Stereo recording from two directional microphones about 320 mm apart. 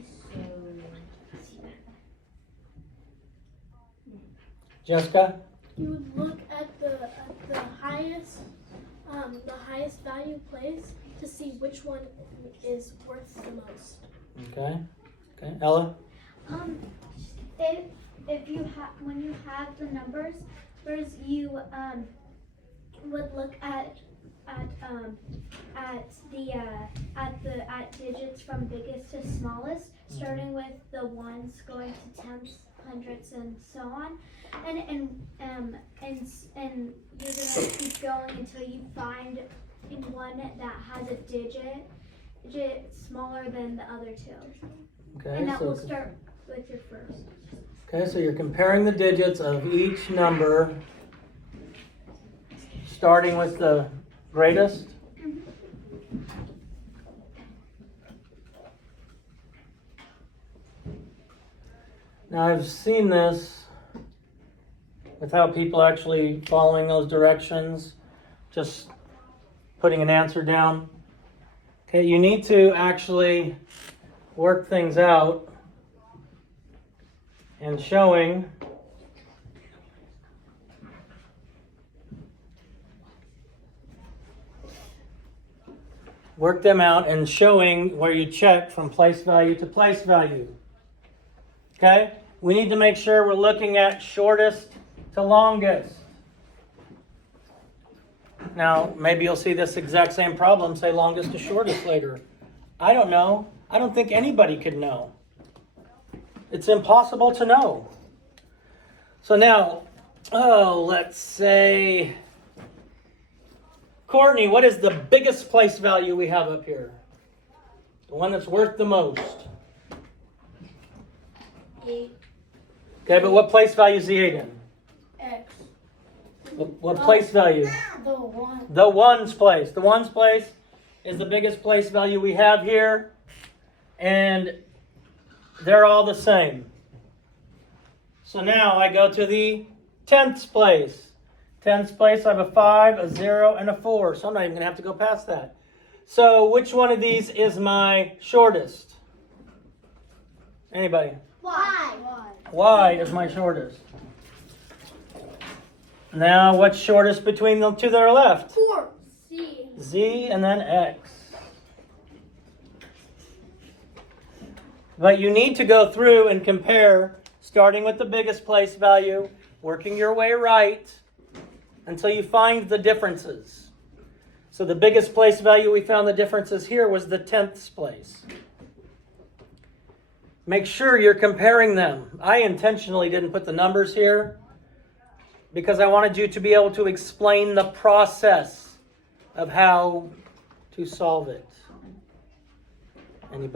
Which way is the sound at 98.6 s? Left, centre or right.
Centre.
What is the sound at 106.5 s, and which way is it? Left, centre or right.
Speech, centre.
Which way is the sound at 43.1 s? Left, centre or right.
Centre.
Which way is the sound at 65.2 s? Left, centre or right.
Centre.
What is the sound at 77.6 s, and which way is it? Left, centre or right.
Speech, centre.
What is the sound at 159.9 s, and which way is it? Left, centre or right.
Speech, centre.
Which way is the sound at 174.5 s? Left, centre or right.
Centre.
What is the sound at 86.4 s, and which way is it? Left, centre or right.
Speech, centre.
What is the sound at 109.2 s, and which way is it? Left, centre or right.
Speech, centre.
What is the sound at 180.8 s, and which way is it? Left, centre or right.
Speech, centre.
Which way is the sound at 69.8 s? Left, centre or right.
Centre.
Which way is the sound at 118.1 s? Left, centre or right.
Centre.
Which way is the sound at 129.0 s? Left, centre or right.
Centre.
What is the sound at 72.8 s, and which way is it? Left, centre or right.
Speech, centre.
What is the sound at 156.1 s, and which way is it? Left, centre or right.
A man's voice, centre.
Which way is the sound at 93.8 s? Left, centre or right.
Centre.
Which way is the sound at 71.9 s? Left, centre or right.
Centre.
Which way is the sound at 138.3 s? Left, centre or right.
Right.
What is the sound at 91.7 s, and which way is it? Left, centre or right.
A man's voice, right.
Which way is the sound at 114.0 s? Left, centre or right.
Centre.